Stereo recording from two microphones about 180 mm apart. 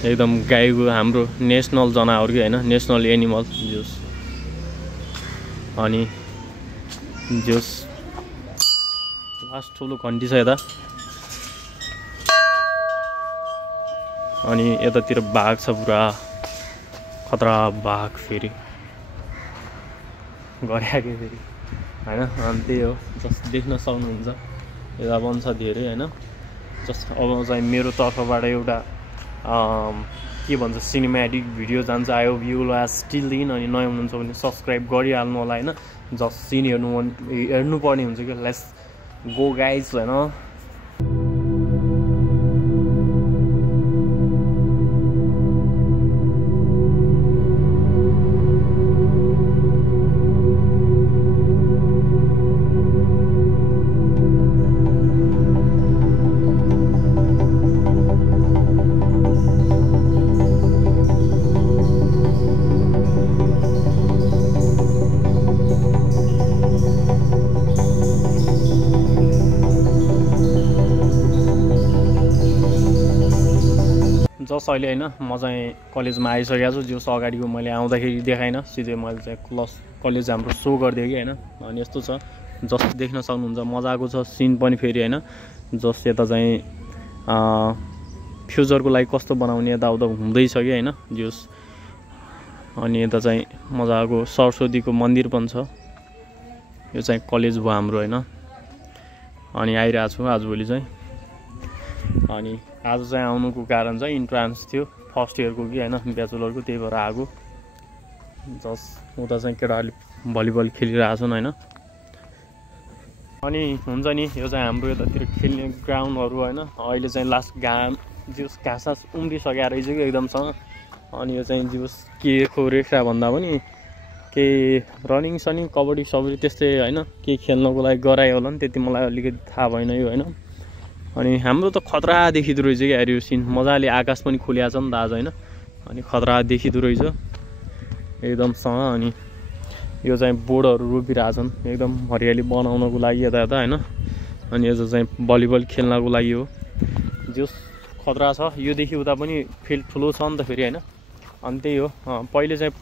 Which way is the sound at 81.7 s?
20° left (ahead or behind).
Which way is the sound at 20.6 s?
10° left (ahead or behind).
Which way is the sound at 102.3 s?
35° left (ahead or behind).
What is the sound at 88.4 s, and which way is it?
Speech, 5° left (ahead or behind).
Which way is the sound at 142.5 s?
25° left (ahead or behind).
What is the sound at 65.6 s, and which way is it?
Music, centre (ahead or behind).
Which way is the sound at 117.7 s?
35° left (ahead or behind).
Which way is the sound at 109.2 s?
20° left (ahead or behind).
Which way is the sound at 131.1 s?
10° left (ahead or behind).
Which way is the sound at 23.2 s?
40° left (ahead or behind).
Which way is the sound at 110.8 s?
Centre (ahead or behind).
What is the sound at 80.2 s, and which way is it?
Speech, 15° left (ahead or behind).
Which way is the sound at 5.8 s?
Centre (ahead or behind).